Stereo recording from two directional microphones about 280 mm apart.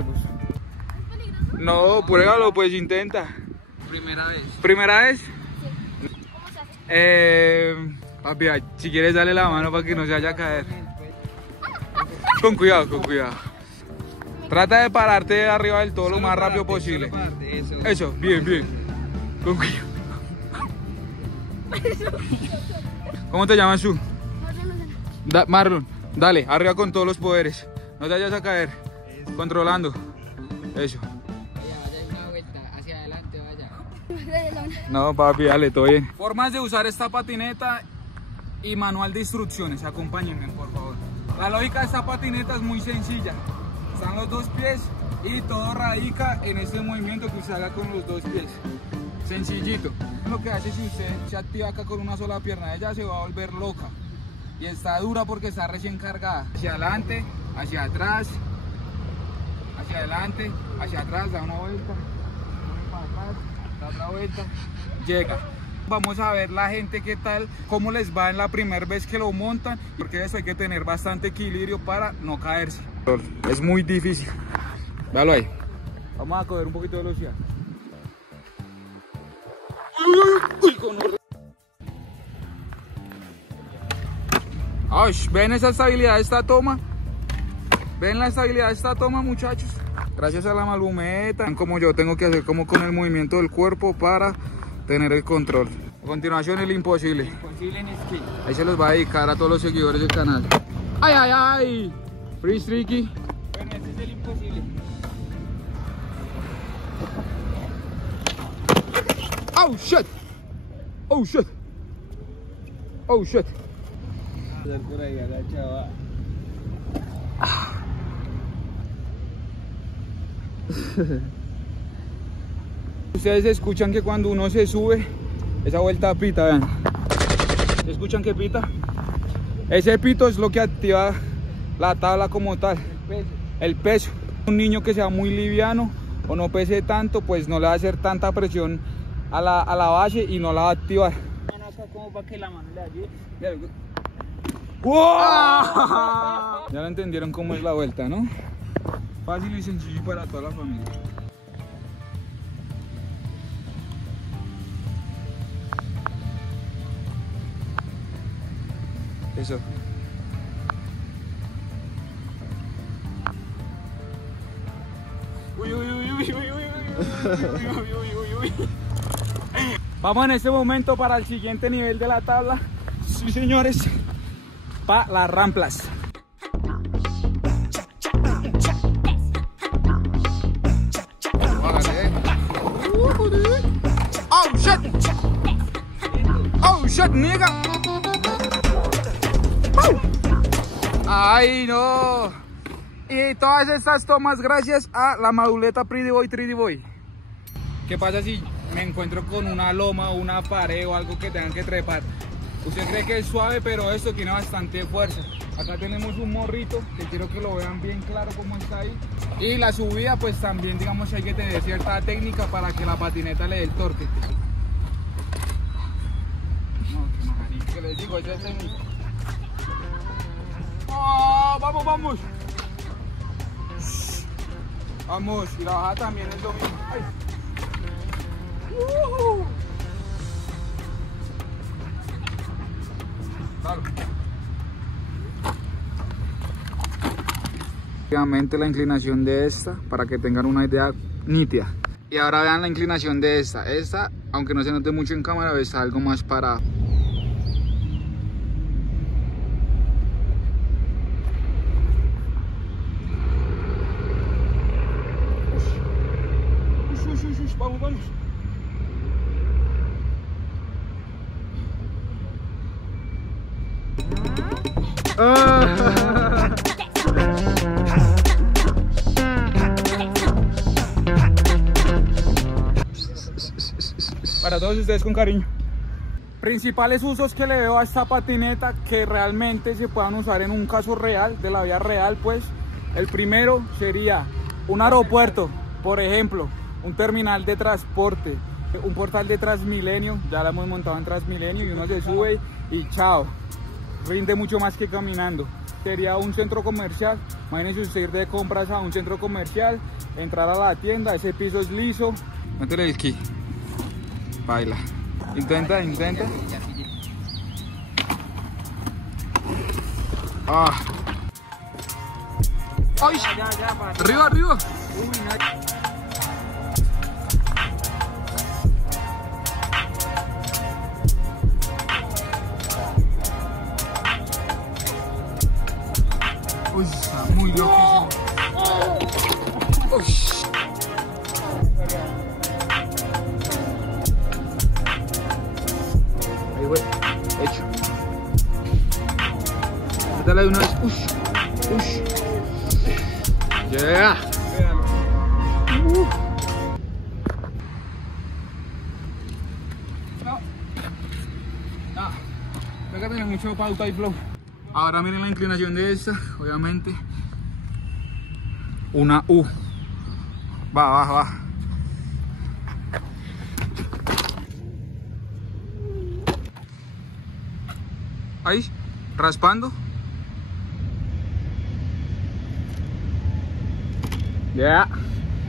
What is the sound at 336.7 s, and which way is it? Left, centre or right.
Music, centre.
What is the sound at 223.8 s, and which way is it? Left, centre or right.
Music, centre.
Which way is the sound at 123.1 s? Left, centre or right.
Centre.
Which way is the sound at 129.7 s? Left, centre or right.
Centre.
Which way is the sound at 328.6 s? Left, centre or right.
Centre.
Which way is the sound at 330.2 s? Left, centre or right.
Centre.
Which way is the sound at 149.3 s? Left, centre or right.
Centre.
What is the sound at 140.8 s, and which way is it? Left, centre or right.
Speech, centre.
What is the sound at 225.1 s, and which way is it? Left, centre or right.
Speech, centre.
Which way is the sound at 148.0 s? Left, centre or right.
Centre.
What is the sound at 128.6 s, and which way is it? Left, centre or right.
Vehicle, left.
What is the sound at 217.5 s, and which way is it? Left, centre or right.
Music, centre.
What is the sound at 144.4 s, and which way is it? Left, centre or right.
Speech, centre.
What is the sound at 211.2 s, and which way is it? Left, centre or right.
Speech, centre.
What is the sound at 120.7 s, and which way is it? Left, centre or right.
Speech, centre.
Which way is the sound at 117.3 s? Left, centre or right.
Centre.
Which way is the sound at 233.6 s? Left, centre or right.
Centre.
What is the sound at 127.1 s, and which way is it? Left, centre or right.
Gunshot, centre.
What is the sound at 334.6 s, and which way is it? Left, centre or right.
Music, centre.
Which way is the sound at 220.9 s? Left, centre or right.
Centre.